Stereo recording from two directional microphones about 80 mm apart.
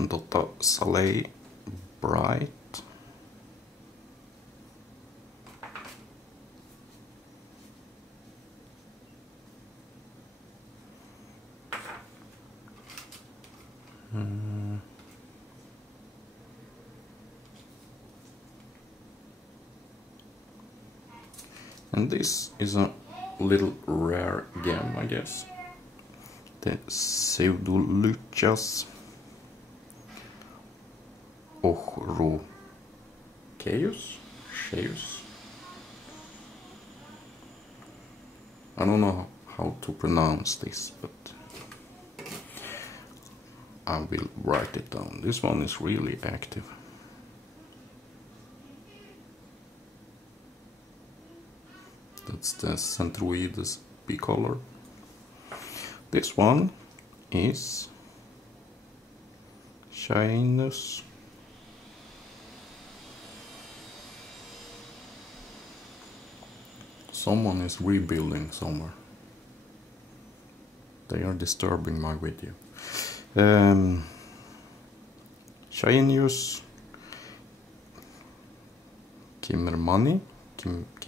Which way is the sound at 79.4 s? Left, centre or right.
Left.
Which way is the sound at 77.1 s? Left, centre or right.
Left.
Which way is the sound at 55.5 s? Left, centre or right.
Left.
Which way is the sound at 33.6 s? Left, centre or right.
Left.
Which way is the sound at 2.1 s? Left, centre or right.
Left.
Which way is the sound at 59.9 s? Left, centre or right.
Left.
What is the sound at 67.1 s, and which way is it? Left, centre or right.
Speech, left.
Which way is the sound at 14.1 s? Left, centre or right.
Left.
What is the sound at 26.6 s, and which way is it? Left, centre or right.
Speech, left.